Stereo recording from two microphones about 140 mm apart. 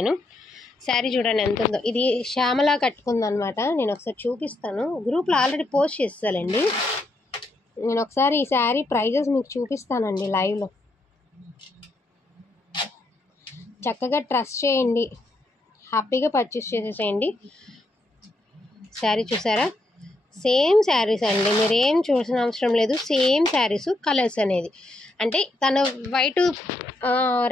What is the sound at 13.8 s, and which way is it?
A woman's voice, 15° left (ahead or behind).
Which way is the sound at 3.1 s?
25° left (ahead or behind).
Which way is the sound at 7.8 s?
20° left (ahead or behind).